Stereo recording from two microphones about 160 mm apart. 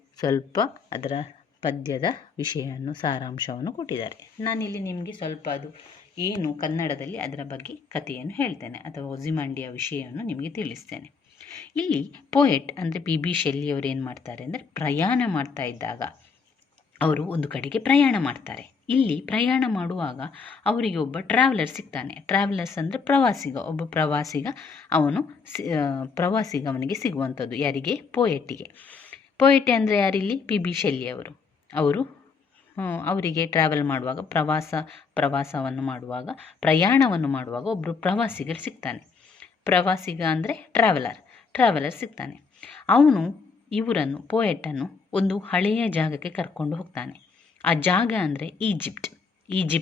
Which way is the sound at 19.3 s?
5° left (ahead or behind).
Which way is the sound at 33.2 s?
20° left (ahead or behind).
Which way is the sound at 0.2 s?
25° left (ahead or behind).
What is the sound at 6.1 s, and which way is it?
Speech, 20° left (ahead or behind).